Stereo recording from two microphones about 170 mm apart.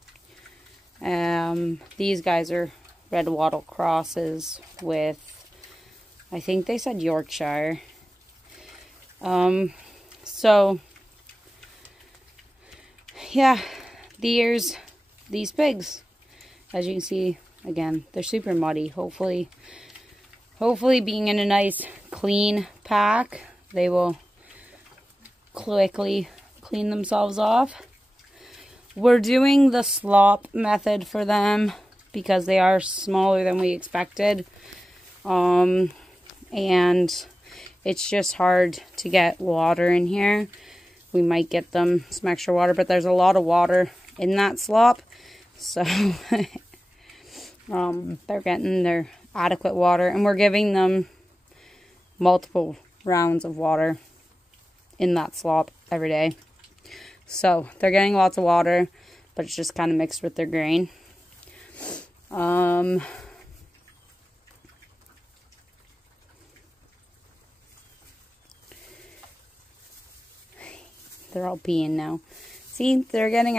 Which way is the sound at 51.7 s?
Centre (ahead or behind).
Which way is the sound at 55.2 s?
Centre (ahead or behind).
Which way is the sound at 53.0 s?
20° left (ahead or behind).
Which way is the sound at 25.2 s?
5° right (ahead or behind).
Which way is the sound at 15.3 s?
Centre (ahead or behind).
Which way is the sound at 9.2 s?
5° right (ahead or behind).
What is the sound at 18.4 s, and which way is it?
Speech, centre (ahead or behind).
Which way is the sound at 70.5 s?
5° left (ahead or behind).